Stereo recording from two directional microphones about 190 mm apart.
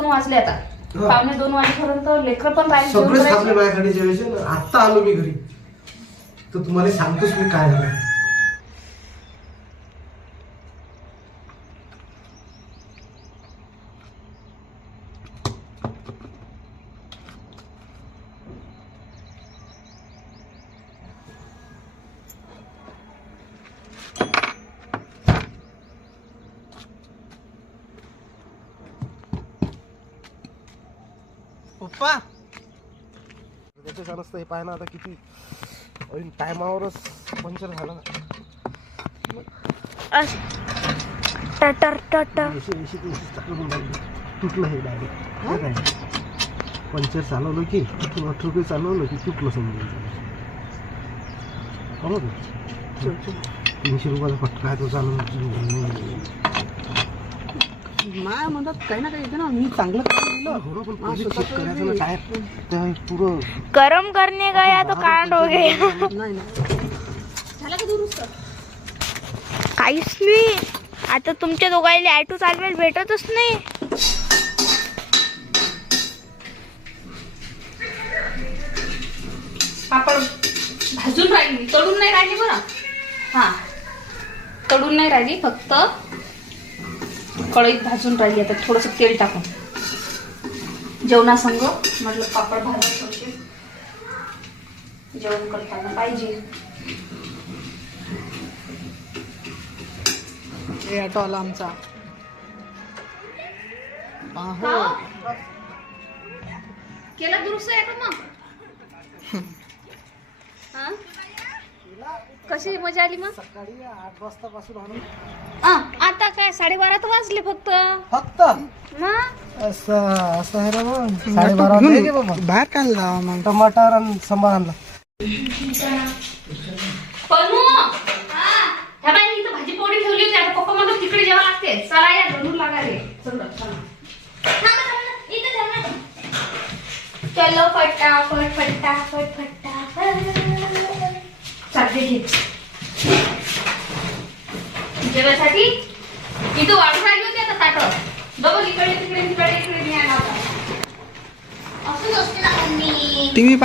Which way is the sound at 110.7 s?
15° right (ahead or behind).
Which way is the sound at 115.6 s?
25° right (ahead or behind).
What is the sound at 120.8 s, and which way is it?
Speech, 10° right (ahead or behind).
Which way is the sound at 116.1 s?
35° right (ahead or behind).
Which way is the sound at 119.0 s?
10° right (ahead or behind).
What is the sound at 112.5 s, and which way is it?
Speech, 15° right (ahead or behind).